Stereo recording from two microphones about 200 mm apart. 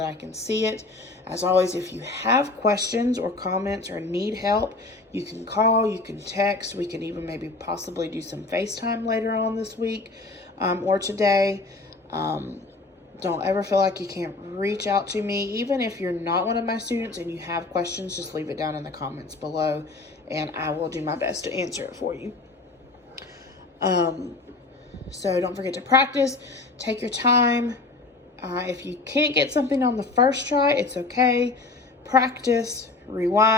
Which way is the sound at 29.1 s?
15° right (ahead or behind).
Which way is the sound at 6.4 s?
15° right (ahead or behind).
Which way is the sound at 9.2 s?
55° left (ahead or behind).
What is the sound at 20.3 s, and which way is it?
Speech, 15° right (ahead or behind).